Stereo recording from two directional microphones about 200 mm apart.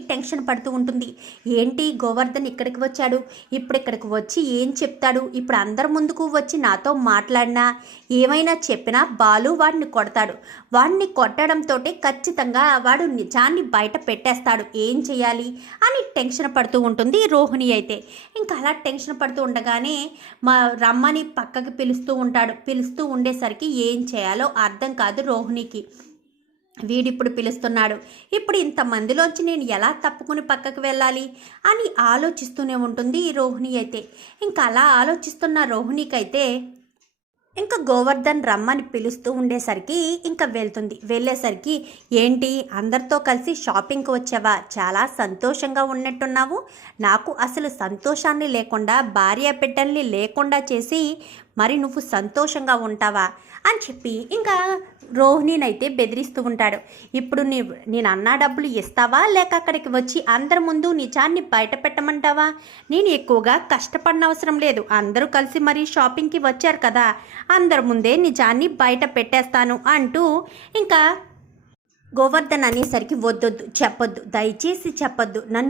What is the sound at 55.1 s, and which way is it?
A woman's voice, 20° right (ahead or behind).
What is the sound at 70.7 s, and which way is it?
Speech, 25° right (ahead or behind).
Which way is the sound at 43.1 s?
15° right (ahead or behind).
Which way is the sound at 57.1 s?
15° right (ahead or behind).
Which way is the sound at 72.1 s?
10° right (ahead or behind).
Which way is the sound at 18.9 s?
30° right (ahead or behind).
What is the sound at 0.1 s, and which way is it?
A woman's voice, 10° right (ahead or behind).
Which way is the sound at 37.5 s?
15° right (ahead or behind).